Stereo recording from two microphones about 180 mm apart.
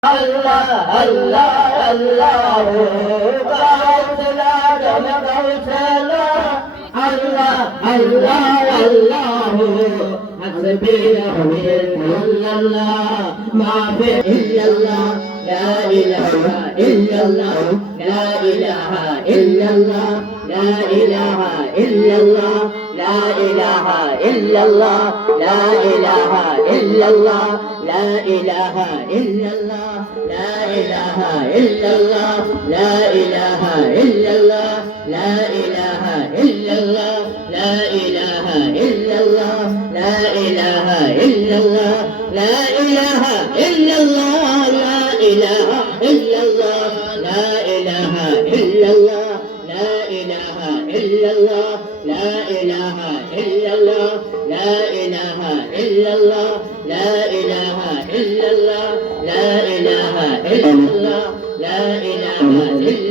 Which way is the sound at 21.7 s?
40° right (ahead or behind).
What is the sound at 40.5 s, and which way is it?
Carnatic music, 50° right (ahead or behind).